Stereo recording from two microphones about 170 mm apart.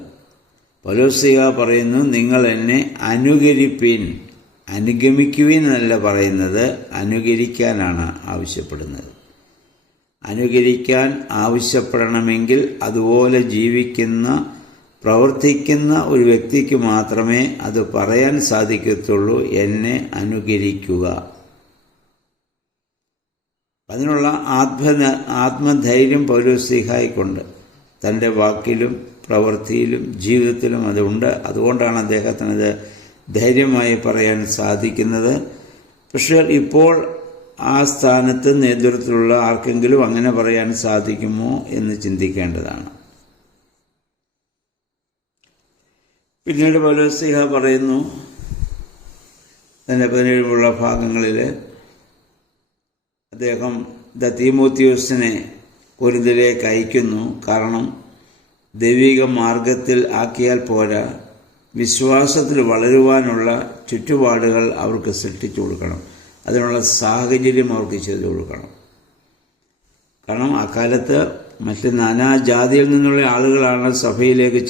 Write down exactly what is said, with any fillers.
പൗലോസ്ലീഹ പറയുന്നു, നിങ്ങൾ എന്നെ അനുകരിപ്പിൻ. അനുഗമിക്കുവിൻ എന്നല്ല പറയുന്നത്, അനുകരിക്കാനാണ് ആവശ്യപ്പെടുന്നത്. അനുകരിക്കാൻ ആവശ്യപ്പെടണമെങ്കിൽ അതുപോലെ ജീവിക്കുന്ന, പ്രവർത്തിക്കുന്ന ഒരു വ്യക്തിക്ക് മാത്രമേ അത് പറയാൻ സാധിക്കത്തുള്ളൂ, എന്നെ അനുകരിക്കുക. അതിനുള്ള ആത്മ ആത്മധൈര്യം പൗലോസ്ലീഹായ്ക്കുണ്ട്. തൻ്റെ വാക്കിലും പ്രവൃത്തിയിലും ജീവിതത്തിലും അതുണ്ട്. അതുകൊണ്ടാണ് അദ്ദേഹത്തിനത് ധൈര്യമായി പറയാൻ സാധിക്കുന്നത്. പക്ഷേ ഇപ്പോൾ ആ സ്ഥാനത്ത് നേതൃത്വത്തിലുള്ള ആർക്കെങ്കിലും അങ്ങനെ പറയാൻ സാധിക്കുമോ എന്ന് ചിന്തിക്കേണ്ടതാണ്. പിന്നീട് പൗലോസ്ലീഹ പറയുന്നു തൻ്റെ പതിനേഴുമുള്ള ഭാഗങ്ങളിൽ അദ്ദേഹം തീമോത്തിയോസിനെ കൊരിന്തിലേക്ക് അയക്കുന്നു. കാരണം ദൈവിക മാർഗത്തിൽ ആക്കിയാൽ പോരാ, വിശ്വാസത്തിൽ വളരുവാനുള്ള ചുറ്റുപാടുകൾ അവർക്ക് സൃഷ്ടിച്ചു കൊടുക്കണം. അതിനുള്ള സാഹചര്യം അവർക്ക് ചെയ്തു കൊടുക്കണം. കാരണം അക്കാലത്ത് മറ്റ് നാനാജാതിയിൽ നിന്നുള്ള ആളുകളാണ് സഭയിലേക്ക്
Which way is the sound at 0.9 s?
25° left (ahead or behind).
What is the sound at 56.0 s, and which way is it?
A man's voice, 35° left (ahead or behind).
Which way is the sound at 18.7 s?
25° left (ahead or behind).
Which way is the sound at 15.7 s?
25° left (ahead or behind).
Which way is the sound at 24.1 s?
25° left (ahead or behind).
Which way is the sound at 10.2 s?
30° left (ahead or behind).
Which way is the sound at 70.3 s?
35° left (ahead or behind).